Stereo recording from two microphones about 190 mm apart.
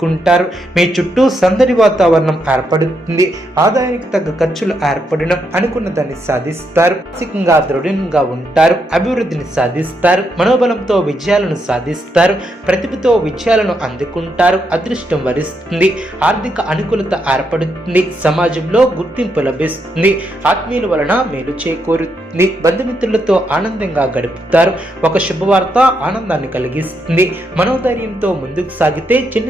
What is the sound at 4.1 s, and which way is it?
Speech, centre (ahead or behind).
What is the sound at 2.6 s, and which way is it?
Speech, 20° right (ahead or behind).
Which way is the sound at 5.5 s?
10° right (ahead or behind).